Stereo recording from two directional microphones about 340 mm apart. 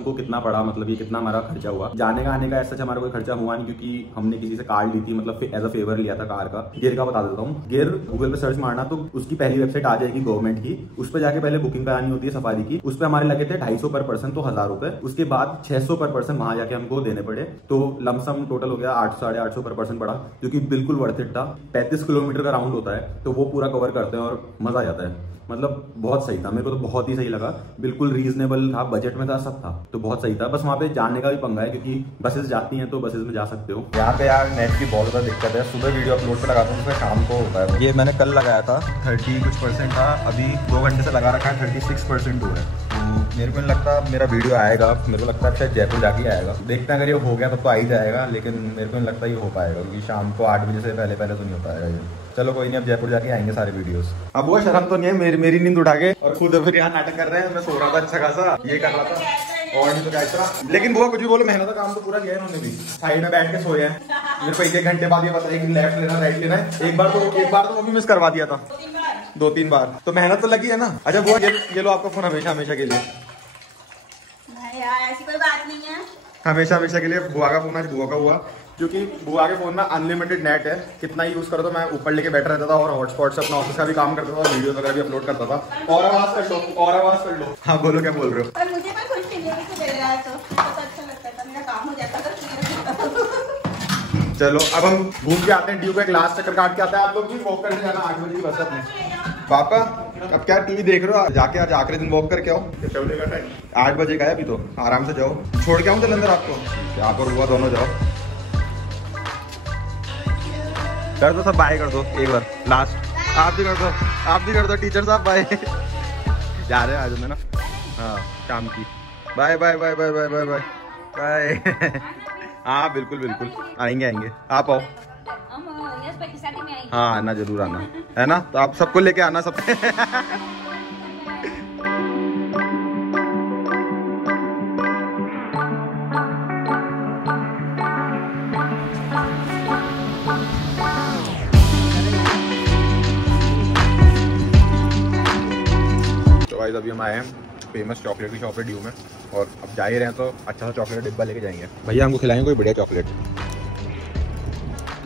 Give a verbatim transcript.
को कितना पड़ा, मतलब ये कितना हमारा खर्चा हुआ। जाने का आने का ऐसा हमारा कोई खर्चा हुआ नहीं, क्योंकि हमने किसी से कार ली थी, मतलब एज अ फेवर लिया था कार का। गिर का बता देता हूँ। गिर गूगल पे सर्च मारना तो उसकी पहली वेबसाइट आ जाएगी गवर्नमेंट की, उस पर जाके पहले बुकिंग करानी होती है सफारी की। उस पर हमारे लगे थे ढाई सौ पर पर्सन, तो हजार रुपए। उसके बाद छह सौ पर पर्सन वहां जाके हमको देने पड़े, तो लमसम टोटल हो गया आठ साढ़े आठ सौ पर पर्सन पड़ा, जो कि बिल्कुल वर्थ इट था। पैंतीस किलोमीटर का राउंड होता है, तो वो पूरा कवर करते हैं और मजा आ जाता है। मतलब बहुत सही था, मेरे को तो बहुत ही सही लगा, बिल्कुल रीजनेबल था, बजट में था, सब था, तो बहुत सही था। बस वहाँ पे जाने का भी पंगा है, क्योंकि बसेस जाती हैं तो बसेस में जा सकते हो। यहाँ पे यार नेट की बहुत ज़्यादा दिक्कत है। सुबह वीडियो अपलोड पे लगाता हूँ, शाम को होता है। ये मैंने कल लगाया था, थर्टी कुछ परसेंट था, अभी दो घंटे से लगा रखा है, थर्टी सिक्स परसेंट हुआ है। तो मेरे को नहीं लगता मेरा वीडियो आएगा, मेरे को लगता है शायद जयपुर जाके आएगा। देखते हैं, अगर ये हो गया तब तो आ ही जाएगा, लेकिन मेरे को नहीं लगता ये हो पाएगा, क्योंकि शाम को आठ बजे से पहले पहले तो नहीं हो पाएगा ये। चलो कोई नहीं, अब जयपुर जाके आएंगे सारे वीडियोस। अब वो शर्म तो नहीं है मेरी मेरी नींद उठा के, और खुद फिर यहाँ नाटक कर रहे हैं। मैं सो रहा था अच्छा खासा, ये कर रहा था और नहीं तो क्या इतना। लेकिन वो कुछ भी बोलो, मेहनत का काम तो पूरा किया है उन्होंने भी। साइड में बैठ के सोए हैं, मेरे को एक एक घंटे बाद ये बताइए कि लेफ्ट लेना राइट लेना है। एक बार तो एक बार तो वो भी मिस करवा दिया था, दो तीन बार, तो मेहनत तो लगी है ना। अच्छा वो ये लो आपका फोन हमेशा हमेशा के लिए। ऐसी कोई बात नहीं है, हमेशा हमेशा के लिए बुआ का फोन आज बुआ का हुआ, क्योंकि बुआ के फोन में अनलिमिटेड नेट है, कितना यूज करो। तो मैं ऊपर लेके बैठा रहता था और हॉटस्पॉट से अपना ऑफिस का भी काम करता था और वीडियो वगैरह भी अपलोड करता था। और आवाज कर लो, और आवाज कर लो। हाँ बोलो, क्या बोल रहे हो? और मुझे पर खुश मिल रहा है तो अच्छा लगता था, मेरा काम हो जाता था। चलो अब हम घूम के आते हैं, ड्यू का एक लास्ट चक्कर काट के आता है। आप लोग भी वॉक करके जाना, आठ बजे की बस अपने। पापा अब क्या टीवी देख रहे हो? जाके आज आखिरी दिन वॉक करके आओ। आठ बजे का है अभी, तो आराम से जाओ। छोड़ के आऊँ जलंधर आपको? आप और हुआ दोनों जाओ। कर दो सब, बाय कर दो एक बार लास्ट। आप भी कर दो, आप भी कर दो टीचर साहब, बाय। जा रहे हैं आज ना, हाँ शाम की। Bye bye bye bye bye bye bye bye. हाँ बिल्कुल बिल्कुल आएंगे आएंगे, आप आओ। हाँ आना जरूर आना, है ना? तो आप सबको लेके आना सब। अभी हम आए हैं फेमस चॉकलेट की शॉप है ड्यू में, और अब जा ही रहे हैं तो अच्छा सा चॉकलेट डिब्बा लेके जाएंगे। भैया हमको खिलाएंगे कोई बढ़िया चॉकलेट।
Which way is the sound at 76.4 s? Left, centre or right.
Centre.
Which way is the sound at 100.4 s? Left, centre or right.
Centre.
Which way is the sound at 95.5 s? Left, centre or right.
Centre.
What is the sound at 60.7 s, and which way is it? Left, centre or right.
A man's voice, centre.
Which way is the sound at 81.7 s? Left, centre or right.
Centre.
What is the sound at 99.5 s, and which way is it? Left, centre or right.
Speech, centre.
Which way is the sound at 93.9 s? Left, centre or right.
Centre.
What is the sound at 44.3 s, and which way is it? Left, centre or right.
A man's voice, centre.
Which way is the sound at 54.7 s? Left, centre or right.
Centre.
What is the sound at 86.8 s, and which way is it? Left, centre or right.
A man's voice, centre.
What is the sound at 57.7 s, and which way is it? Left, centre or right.
A man's voice, centre.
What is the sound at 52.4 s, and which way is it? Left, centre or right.
A man's voice, centre.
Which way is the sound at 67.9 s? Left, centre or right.
Centre.